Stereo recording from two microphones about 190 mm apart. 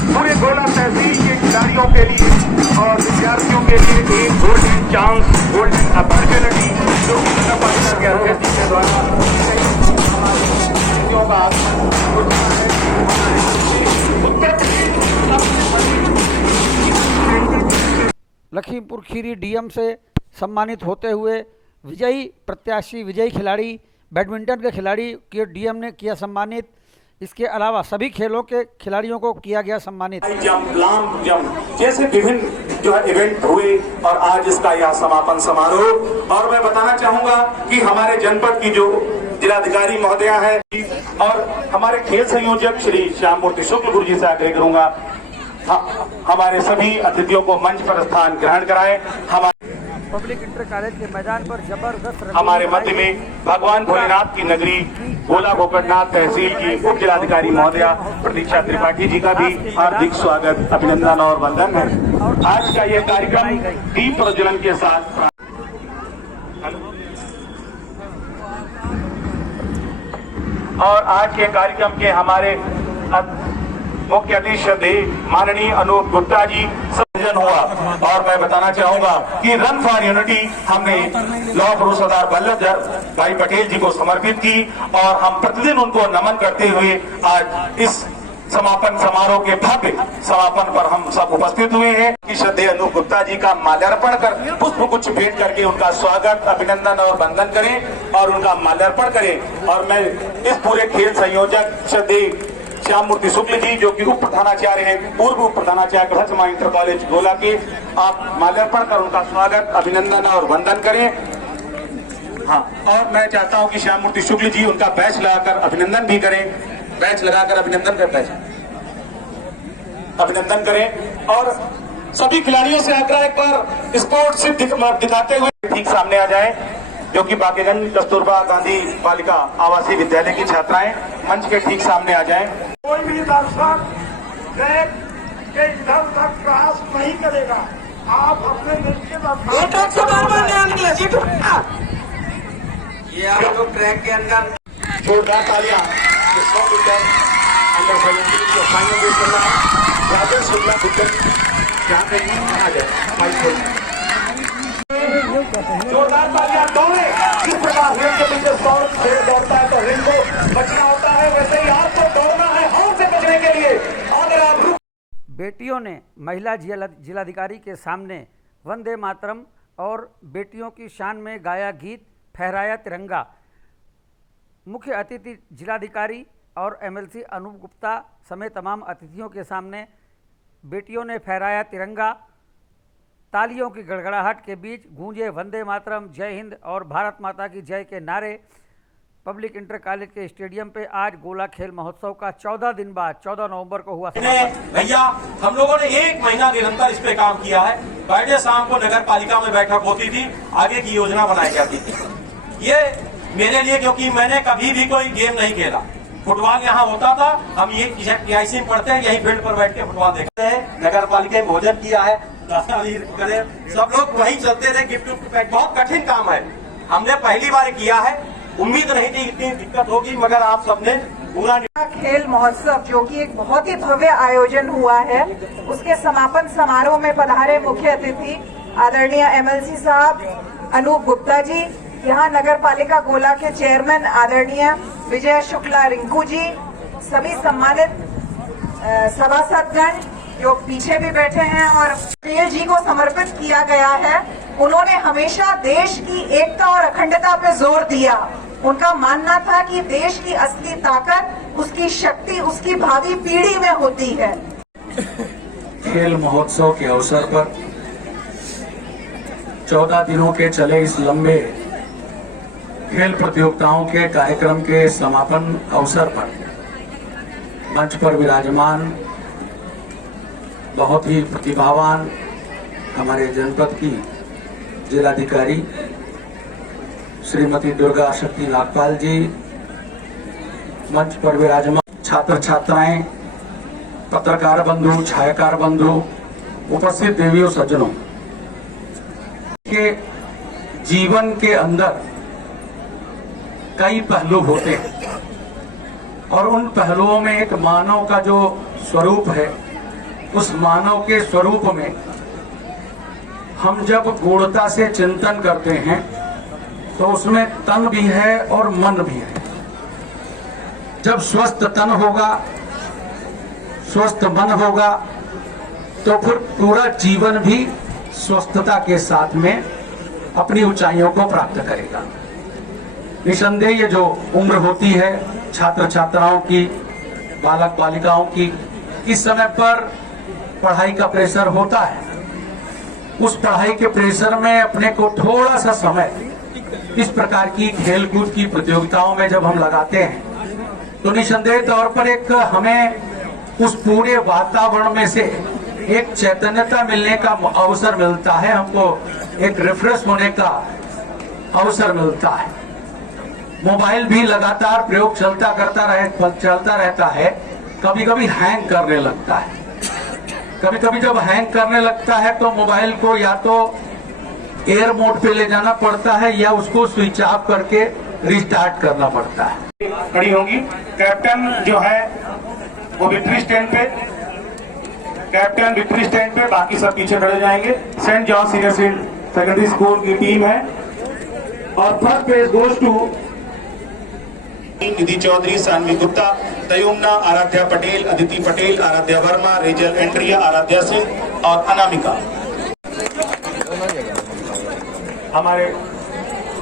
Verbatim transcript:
पूरे गोला तहसील के खिलाड़ियों के लिए और विद्यार्थियों के लिए एक गोल्डन चांस, गोल्डन अपॉर्चुनिटी जो के अध्यक्ष के द्वारा का लखीमपुर खीरी डीएम से सम्मानित होते हुए विजयी प्रत्याशी, विजयी खिलाड़ी, बैडमिंटन के खिलाड़ी के डीएम ने किया सम्मानित। इसके अलावा सभी खेलों के खिलाड़ियों को किया गया सम्मानित। जंप, लॉन्ग जंप जैसे विभिन्न जो है इवेंट हुए और आज इसका यह समापन समारोह। और मैं बताना चाहूंगा कि हमारे जनपद की जो जिलाधिकारी महोदया है और हमारे खेल संयोजक श्री श्याम मूर्ति शुक्ल गुरु जी से आग्रह करूंगा हमारे सभी अतिथियों को मंच पर स्थान ग्रहण कराएं। हमारे पब्लिक इंटर कॉलेज के मैदान पर जबरदस्त हमारे मध्य में भगवान भोलेनाथ की नगरी गोला गोकर्णनाथ तहसील की उप जिलाधिकारी महोदया प्रतीक्षा त्रिपाठी जी का भी हार्दिक स्वागत, अभिनंदन और वंदन है। आज का यह कार्यक्रम दीप प्रज्वलन के साथ और आज के कार्यक्रम के हमारे मुख्य अतिथि माननीय अनूप गुप्ता जी सज्जन हुआ। और मैं बताना चाहूंगा कि रन फॉर यूनिटी हमने लौह पुरुष सरदार वल्लभ भाई पटेल जी को समर्पित की और हम प्रतिदिन उनको नमन करते हुए आज इस समापन समारोह के भव्य समापन पर हम सब उपस्थित हुए हैं। कि श्रद्धेय अनूप गुप्ता जी का माल्यार्पण कर पुष्प गुच्छ भेंट करके उनका स्वागत, अभिनंदन और वंदन करें और उनका माल्यार्पण करें। और मैं इस पूरे खेल संयोजक श्रद्धेय श्याम मूर्ति शुक्ल जी जो कि उप प्रधानाचार्य हैं, पूर्व उप प्रधानाचार्य प्रथमा इंटर कॉलेज गोला के, आप माल्यार्पण कर उनका स्वागत, अभिनंदन और वंदन करें। हाँ, और मैं चाहता हूं कि श्याम मूर्ति शुक्ल जी उनका बैच लगाकर अभिनंदन भी करें, बैच लगाकर अभिनंदन कर बैच अभिनंदन करें। और सभी खिलाड़ियों से आग्रह एक बार स्पोर्ट सिद्ध दिखाते हुए ठीक सामने आ जाएं, जो कि बाकेगंज कस्तूरबा गांधी बालिका आवासीय विद्यालय की छात्राएं मंच के ठीक सामने आ जाएं। कोई भी दर्शक ट्रैक के इधर उधर क्रॉस नहीं करेगा, आप अपने ये आप लोग ट्रैक के अंदर जोरदार तालियां अंडर सेवेंटीन जो फाइनल रेस कर रहा है राजेश शुक्ला जहाँ कहीं आ जाए जोरदार तालियां दौड़े। जिस प्रकार रेल के पीछे सौ शेर दौड़ता है तो रेल को बचना होता है, वैसे ही आपको दौड़ना है हॉर्न से बचने के लिए। अगर आप बेटियों ने महिला जिलाधिकारी के सामने वंदे मातरम और बेटियों की शान में गाया गीत, फहराया तिरंगा। मुख्य अतिथि जिलाधिकारी और एमएलसी अनूप गुप्ता समेत तमाम अतिथियों के सामने बेटियों ने फहराया तिरंगा। तालियों की गड़गड़ाहट के बीच गूंजे वंदे मातरम, जय हिंद और भारत माता की जय के नारे। पब्लिक इंटर कॉलेज के स्टेडियम पे आज गोला खेल महोत्सव का चौदह दिन बाद चौदह नवंबर को हुआ। भैया हम लोगों ने एक महीना निरंतर इस पे काम किया है। फ्राइडे शाम को नगर पालिका में बैठक होती थी, आगे की योजना बनाई जाती थी। ये मेरे लिए, क्योंकि मैंने कभी भी कोई गेम नहीं खेला। फुटबॉल यहाँ होता था, हम ये पीआईसी में पढ़ते हैं, यही फील्ड पर बैठ के फुटबॉल देखते हैं। नगर पालिका भोजन किया है, सब लोग वही चलते रहे, गिफ्ट पैक। बहुत कठिन काम है, हमने पहली बार किया है, उम्मीद नहीं थी इतनी दिक्कत होगी, मगर आप सबने पूरा। खेल महोत्सव जो कि एक बहुत ही भव्य आयोजन हुआ है, उसके समापन समारोह में पधारे मुख्य अतिथि आदरणीय एमएलसी साहब अनूप गुप्ता जी, यहाँ नगर पालिका गोला के चेयरमैन आदरणीय विजय शुक्ला रिंकू जी, सभी सम्मानित सभासदगण जो पीछे भी बैठे हैं और पटेल जी को समर्पित किया गया है। उन्होंने हमेशा देश की एकता और अखंडता पे जोर दिया। उनका मानना था कि देश की असली ताकत, उसकी शक्ति उसकी भावी पीढ़ी में होती है। खेल महोत्सव के अवसर पर चौदह दिनों के चले इस लंबे खेल प्रतियोगिताओं के कार्यक्रम के समापन अवसर पर मंच पर विराजमान बहुत ही प्रतिभावान हमारे जनपद की जिलाधिकारी श्रीमती दुर्गा शक्ति नागपाल जी, मंच पर विराजमान छात्र छात्राएं, पत्रकार बंधु, छायाकार बंधु, उपस्थित देवियों सज्जनों, के जीवन के अंदर कई पहलू होते हैं और उन पहलुओं में एक मानव का जो स्वरूप है, उस मानव के स्वरूप में हम जब गूढ़ता से चिंतन करते हैं तो उसमें तन भी है और मन भी है। जब स्वस्थ तन होगा, स्वस्थ मन होगा, तो फिर पूरा जीवन भी स्वस्थता के साथ में अपनी ऊंचाइयों को प्राप्त करेगा। निसंदेह ये जो उम्र होती है छात्र छात्राओं की, बालक बालिकाओं की, इस समय पर पढ़ाई का प्रेशर होता है। उस पढ़ाई के प्रेशर में अपने को थोड़ा सा समय इस प्रकार की खेलकूद की प्रतियोगिताओं में जब हम लगाते हैं तो निसंदेह तौर पर एक हमें उस पूरे वातावरण में से एक चैतन्यता मिलने का अवसर मिलता है, हमको एक रिफ्रेश होने का अवसर मिलता है। मोबाइल भी लगातार प्रयोग चलता करता रहे चलता रहता है, कभी कभी हैंग करने लगता है। कभी कभी जब हैंग करने लगता है तो मोबाइल को या तो एयर मोड पे ले जाना पड़ता है या उसको स्विच ऑफ करके रिस्टार्ट करना पड़ता है। खड़ी होंगी कैप्टन जो है वो विक्ट्री स्टैंड पे, कैप्टन विक्ट्री स्टैंड पे, बाकी सब पीछे खड़े जाएंगे। Saint John senior secondary school की टीम है और first place goes to Nidhi Chaudhary, Saanvi Gupta, तयुम्ना, Aaradhya Patel, Aditi Patel, Aaradhya Verma, resale Andrea, Aaradhya Singh और अनामिका। हमारे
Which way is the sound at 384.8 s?
45° right (ahead or behind).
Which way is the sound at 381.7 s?
45° left (ahead or behind).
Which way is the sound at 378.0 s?
10° left (ahead or behind).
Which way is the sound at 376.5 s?
25° right (ahead or behind).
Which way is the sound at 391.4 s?
Centre (ahead or behind).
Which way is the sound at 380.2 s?
35° left (ahead or behind).